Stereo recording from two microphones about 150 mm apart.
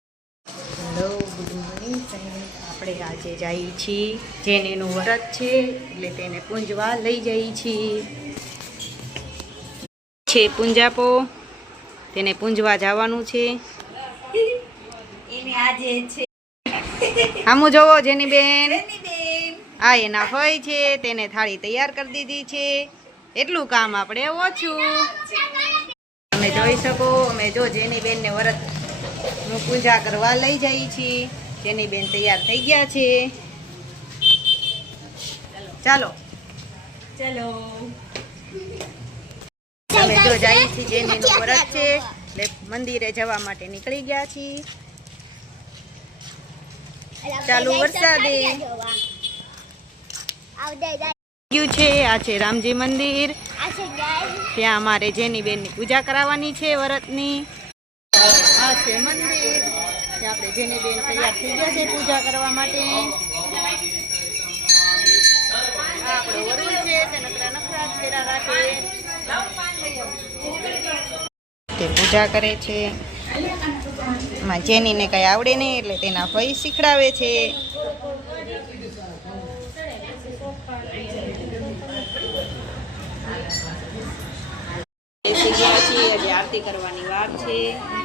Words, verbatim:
Hello good morning friend, આપણે આજે જઈએ છીએ જેનેનું વ્રત છે એટલે તેને પૂંજવા લઈ જઈએ છીએ છે પૂંજાપો, તેને પૂંજવા જવાનું છે. એને આજે છે હામું જોવો જેની બેન, આ એના ફઈ છે, તેને થાળી તૈયાર કરી દીધી છે. એટલું કામ આપણે ઓછું. તમે જોઈ શકો અમે જો જેની બેન ને વ્રત હું પૂજા કરવા લઈ જઈ છીએ. જેની બેન તૈયાર થઈ ગયા છે. ચાલો ચાલો અમે જો જઈએ છીએ જેનીનું વ્રત છે એટલે મંદિરે જવા માટે નીકળી ગયા છીએ. ચાલુ વરસાદે ગયું છે. આ છે રામજી મંદિર, ત્યાં અમારે જેની બેન ની પૂજા કરાવવાની છે વ્રતની. આ છે મંદિર, ત્યાં આપણે જેની બેન તૈયાર થઈ ગયા છે પૂજા કરવા માટે. આપણો વરુણ છે તે નકરા નકરા ફેરા રાખે, તે પૂજા કરે છે. એમાં જેનીને કઈ આવડે નહીં એટલે તેના ભાઈ શીખડાવે છે. આરતી કરવાની વાત છે.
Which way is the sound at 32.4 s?
50° left (ahead or behind).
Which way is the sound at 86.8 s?
50° left (ahead or behind).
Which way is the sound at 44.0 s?
15° left (ahead or behind).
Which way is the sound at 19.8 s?
Centre (ahead or behind).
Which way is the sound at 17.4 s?
5° left (ahead or behind).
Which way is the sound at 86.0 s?
30° left (ahead or behind).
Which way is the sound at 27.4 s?
20° left (ahead or behind).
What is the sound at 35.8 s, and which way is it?
Speech, 15° left (ahead or behind).